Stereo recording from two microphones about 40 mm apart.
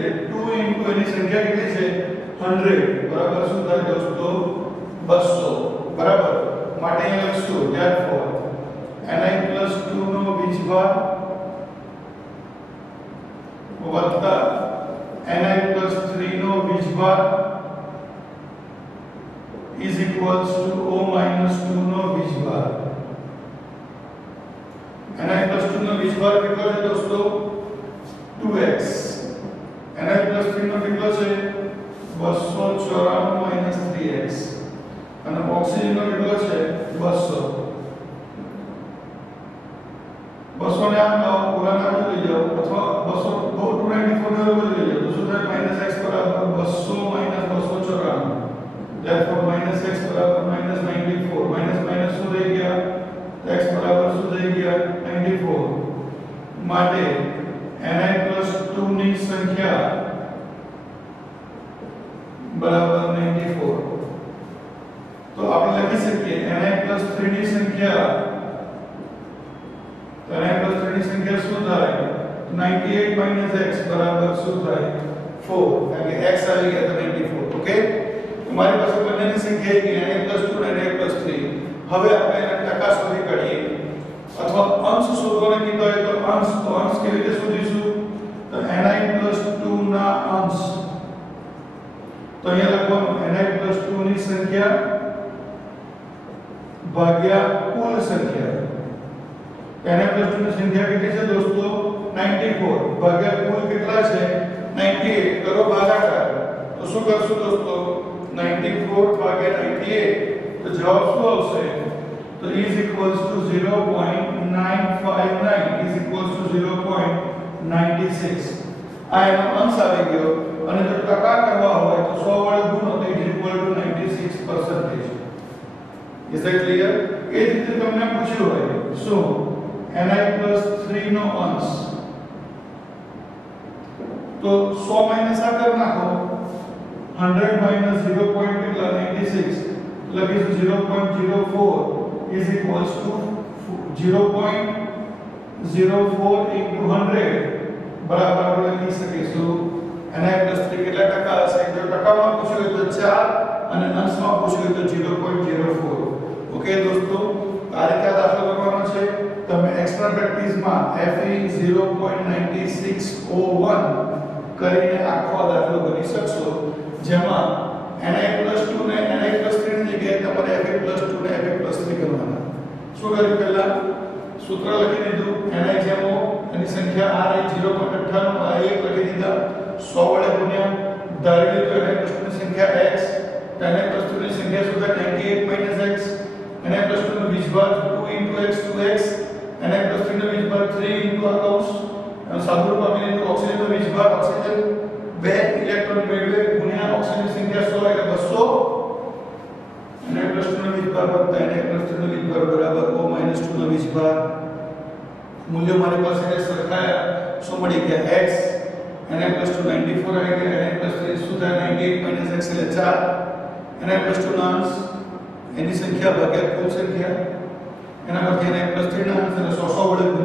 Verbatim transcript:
to into એની સંખ્યા કેટલી છે હંડ્રેડ બરાબર શું થાય દોસ્તો બસો બરાબર માટે અહીં લખશું therefore ni plus two નો બીજ ભાગ વત્તા ni plus three નો બીજ ભાગ is equals to o minus two નો બીજ ભાગ ni plus two નો બીજ ભાગ કેટલો છે દોસ્તો two x ni plus three નો કેટલો છે બસો ચોરાણું minus three x અને ઓક્સિજન નો કેટલો છે બસો બસો ને આમ લાવો પૂરા નામ લઈ જાઓ અથવા બસો two ninety-four ને બદલી લઈ જાઓ તો શું થાય minus x બરાબર બસો minus બસો ચોરાણું therefore minus x બરાબર minus ninety-four minus minus શું થઈ ગયા x બરાબર શું થઈ ગયા ninety-four માટે ni plus two ની સંખ્યા બરાબર ninety-four તો આપણે લખી શકીએ ni plus three ની સંખ્યા તો ni plus three ની સંખ્યા શું થાય ninety-eight minus x બરાબર શું થાય four કારણ કે x આવી ગયા તો ninety-four ઓકે તમારી પાસે બંનેની સંખ્યા છે ni plus two અને ni plus three હવે આપણે એના ટકા શોધી કાઢીએ અથવા અંશ શોધવાનો કીધો હોય તો અંશ તો અંશ કેવી રીતે શોધીશું તો ni plus two ના અંશ તો અહીંયા લખવાનું ni plus two ની સંખ્યા ભાગ્યા કુલ સંખ્યા ni plus two ની સંખ્યા કેટલી છે દોસ્તો ninety-four ભાગ્યા કુલ કેટલા છે ninety-eight કરો ભાગાકાર તો શું કરશું દોસ્તો ninety-four ભાગ્યા ninety-eight તો જવાબ શું આવશે તો is equals to zero point nine five nine is equals to zero point nine six આ એનો અંશ આવી ગયો અને જો ટકા કરવા હોય તો સો વડે ગુણો તો is equal to ninety-six percent is that clear એ જ રીતે તમને પૂછ્યું હોય શું ni plus three નો અંશ તો સો માઈનસ આ કરી નાખો hundred minus zero point ninety-six લખીશું zero point zero four is equals to zero point zero four into one hundred બરાબર આપણે લખી શકીશું ni plus three કેટલા ટકા હશે જો ટકામાં પૂછ્યું હોય તો ચાર અને અંશમાં પૂછ્યું હોય તો zero point zero four okay દોસ્તો આ રીતે દાખલો કરવાનો છે તમે એક્સ્ટ્રા પ્રેક્ટિસમાં fe zero point nine six zero one કરીને આખો દાખલો કરી શકશો જેમાં ni plus two ને ni plus three ની જગ્યાએ તમારે fe plus two ને fe plus three કરવાના શું કર્યું પહેલા સૂત્ર લખી દીધું ni જેમો એની સંખ્યા r એ zero point eight eight આ એક લખી દીધા સો વડે ગુણ્યા ધારી લીધું ni plus two ની સંખ્યા x ni plus two ની સંખ્યા શું થાય ninety-eight minus x ni plus two નો બીજ ભાગ two into x two x ni plus three નો બીજ ભાગ three into આ કૌંસ અને સાદું રૂપ આપી દીધું ઓક્સિજન નો બીજ ભાગ ઓક્સિજન બે ઇલેક્ટ્રોન મેળવે ગુણ્યા ઓક્સિજન ની સંખ્યા સો એટલે બસો ni plus two નો બીજ ભાગ વત્તા ni plus three નો બીજ ભાગ બરાબર o minus two નો બીજ ભાગ મૂલ્યો મારી પાસે સરખાયા શું મળી ગયા x ni plus two ninety-four આવી ગયા ni plus three શું થાય ninety-eight minus x એટલે ચાર ni plus two નો અંશ એની સંખ્યા ભાગ્યા કુલ સંખ્યા એના પરથી ni plus three ના અંશ એટલે સો સો વડે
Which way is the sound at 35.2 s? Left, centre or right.
Centre.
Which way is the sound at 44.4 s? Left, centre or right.
Centre.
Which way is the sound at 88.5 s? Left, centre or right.
Centre.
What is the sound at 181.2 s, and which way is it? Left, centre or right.
Mantra, centre.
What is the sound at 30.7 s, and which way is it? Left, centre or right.
A man's voice, centre.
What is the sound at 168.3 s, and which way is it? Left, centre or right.
A man's voice, centre.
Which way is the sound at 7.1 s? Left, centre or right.
Centre.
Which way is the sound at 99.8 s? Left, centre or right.
Centre.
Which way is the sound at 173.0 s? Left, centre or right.
Centre.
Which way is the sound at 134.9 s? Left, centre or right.
Centre.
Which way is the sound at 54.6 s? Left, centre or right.
Centre.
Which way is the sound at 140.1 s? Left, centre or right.
Right.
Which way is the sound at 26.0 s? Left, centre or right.
Centre.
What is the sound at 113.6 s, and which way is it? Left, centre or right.
Speech, centre.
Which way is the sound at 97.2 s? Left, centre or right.
Centre.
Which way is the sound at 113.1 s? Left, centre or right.
Centre.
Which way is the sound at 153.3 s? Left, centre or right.
Centre.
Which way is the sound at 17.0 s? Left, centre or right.
Centre.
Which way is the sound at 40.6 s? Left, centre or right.
Centre.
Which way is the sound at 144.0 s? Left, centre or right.
Right.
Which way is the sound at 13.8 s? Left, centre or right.
Centre.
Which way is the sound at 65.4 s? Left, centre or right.
Centre.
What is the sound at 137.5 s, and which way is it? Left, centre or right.
A man's voice, centre.